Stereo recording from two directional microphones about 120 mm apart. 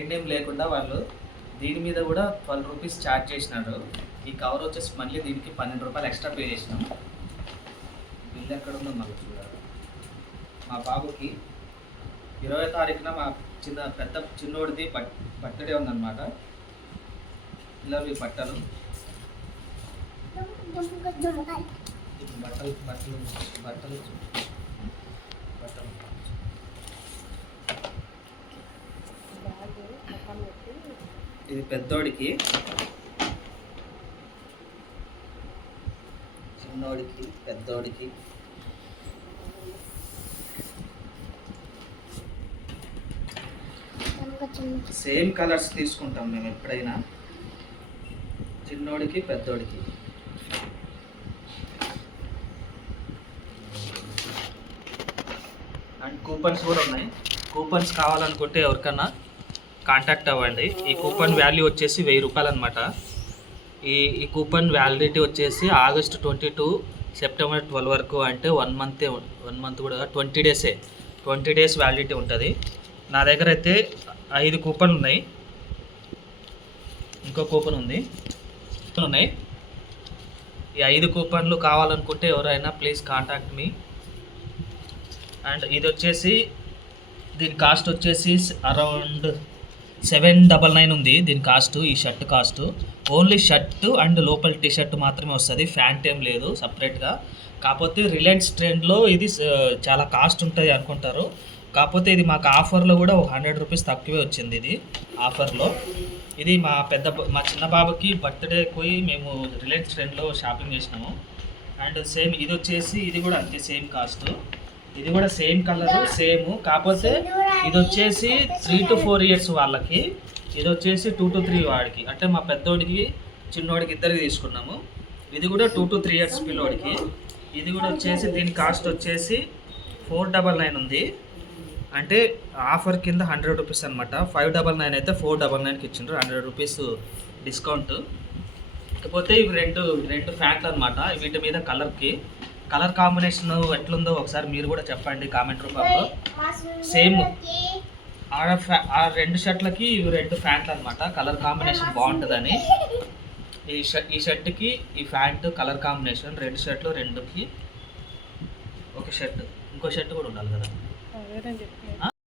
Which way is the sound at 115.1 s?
50° right (ahead or behind).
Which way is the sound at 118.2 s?
40° right (ahead or behind).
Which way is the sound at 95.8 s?
90° right.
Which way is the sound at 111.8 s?
85° right.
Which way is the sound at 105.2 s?
75° right (ahead or behind).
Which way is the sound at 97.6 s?
90° right.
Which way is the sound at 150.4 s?
Centre (ahead or behind).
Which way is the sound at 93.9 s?
90° right.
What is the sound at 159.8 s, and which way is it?
A man's voice, 5° right (ahead or behind).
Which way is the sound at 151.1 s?
20° right (ahead or behind).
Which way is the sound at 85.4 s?
25° right (ahead or behind).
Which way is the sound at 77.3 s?
15° right (ahead or behind).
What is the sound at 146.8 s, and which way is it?
A man's voice, 40° right (ahead or behind).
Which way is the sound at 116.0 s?
60° right (ahead or behind).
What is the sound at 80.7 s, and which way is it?
A man's voice, 30° right (ahead or behind).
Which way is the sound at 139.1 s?
25° right (ahead or behind).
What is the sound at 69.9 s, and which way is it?
A man's voice, 30° right (ahead or behind).